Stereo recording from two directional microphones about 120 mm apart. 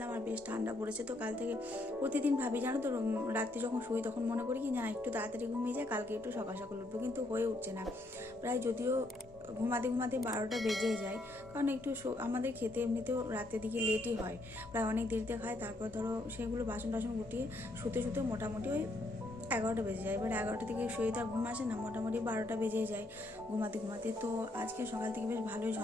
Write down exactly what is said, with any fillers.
আমার বেশ ঠান্ডা পড়েছে। তো কাল থেকে প্রতিদিন ভাবি জানো তো, রাত্রি যখন শুই তখন মনে করি কি না একটু তাড়াতাড়ি ঘুমিয়ে যায়, কালকে একটু সকাল সকাল উঠবো, কিন্তু হয়ে উঠছে না। প্রায় যদিও ঘুমাতে ঘুমাতে বারোটা বেজেই যায়, কারণ একটু আমাদের খেতে এমনিতেও রাতের দিকে লেটই হয়, প্রায় অনেক দেরিতে খায়। তারপর ধরো সেগুলো বাসন টাসন গুটিয়ে শুতে শুতে মোটামুটি ওই এগারোটা বেজে যায়। এবার এগারোটা থেকে শুয়ে তো আর ঘুম আসে না, মোটামুটি বারোটা বেজে যায় ঘুমাতে ঘুমাতে। তো আজকে সকাল থেকে বেশ ভালোই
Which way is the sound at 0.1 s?
15° right (ahead or behind).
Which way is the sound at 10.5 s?
Centre (ahead or behind).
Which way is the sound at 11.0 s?
15° right (ahead or behind).